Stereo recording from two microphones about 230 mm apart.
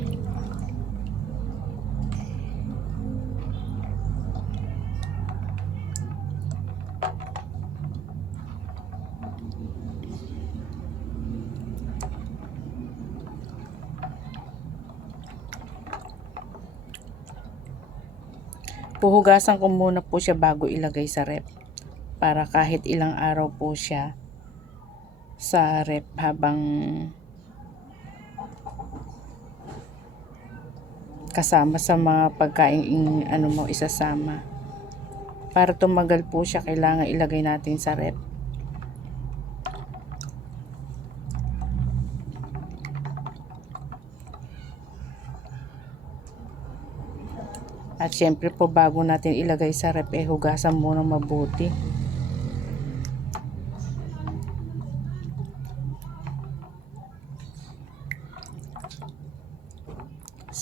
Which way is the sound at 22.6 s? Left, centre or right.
Centre.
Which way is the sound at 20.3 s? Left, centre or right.
Left.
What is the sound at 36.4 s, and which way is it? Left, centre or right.
A woman's voice, centre.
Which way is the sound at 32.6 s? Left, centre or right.
Centre.